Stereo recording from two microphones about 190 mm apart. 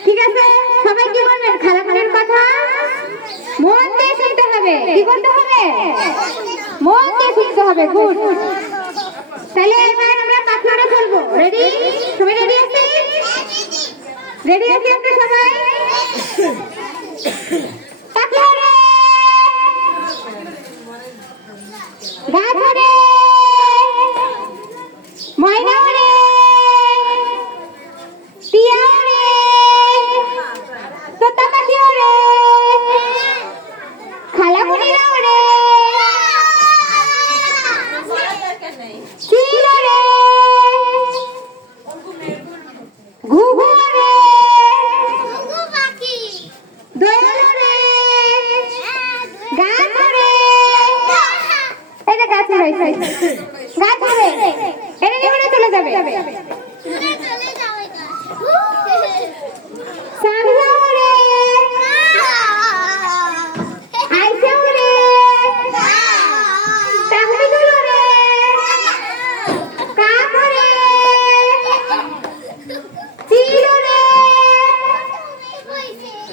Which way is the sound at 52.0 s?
10° right (ahead or behind).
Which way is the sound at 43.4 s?
25° right (ahead or behind).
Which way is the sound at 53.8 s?
20° right (ahead or behind).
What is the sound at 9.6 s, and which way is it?
Cat, 45° right (ahead or behind).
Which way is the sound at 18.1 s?
30° right (ahead or behind).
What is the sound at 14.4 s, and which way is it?
A child's voice, 55° right (ahead or behind).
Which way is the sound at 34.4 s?
25° right (ahead or behind).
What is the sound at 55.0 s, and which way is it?
Goat, 40° right (ahead or behind).